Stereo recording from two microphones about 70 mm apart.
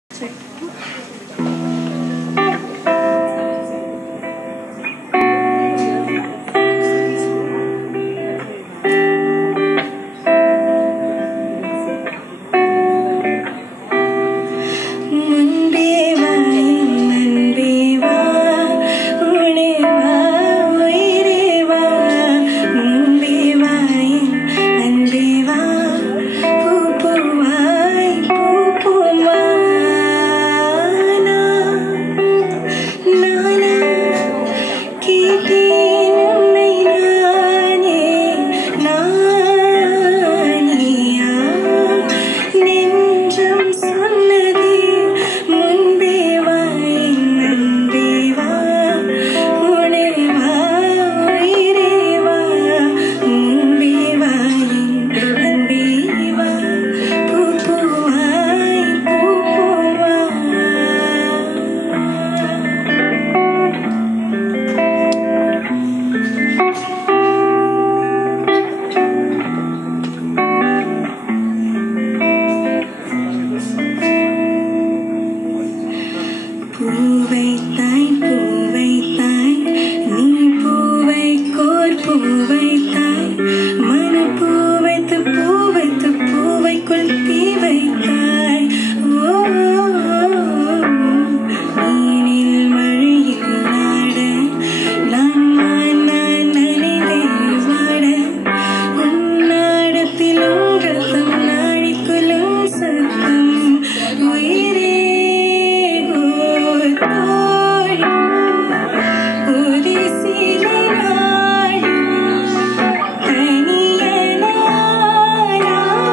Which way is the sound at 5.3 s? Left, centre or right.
Centre.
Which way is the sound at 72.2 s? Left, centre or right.
Right.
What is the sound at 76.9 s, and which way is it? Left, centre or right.
Music, right.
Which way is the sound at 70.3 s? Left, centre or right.
Right.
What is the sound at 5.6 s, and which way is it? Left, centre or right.
Music, right.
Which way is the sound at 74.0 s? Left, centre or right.
Right.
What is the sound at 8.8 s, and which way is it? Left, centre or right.
Music, right.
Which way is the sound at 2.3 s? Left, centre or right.
Right.